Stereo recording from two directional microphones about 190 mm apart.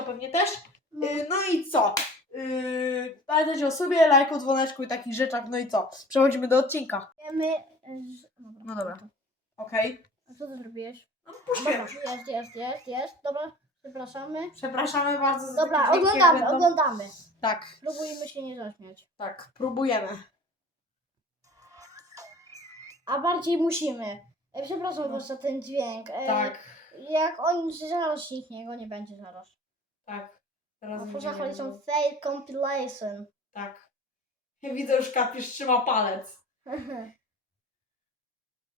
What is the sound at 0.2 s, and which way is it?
A woman's voice, 35° left (ahead or behind).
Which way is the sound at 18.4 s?
20° right (ahead or behind).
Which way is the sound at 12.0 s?
20° right (ahead or behind).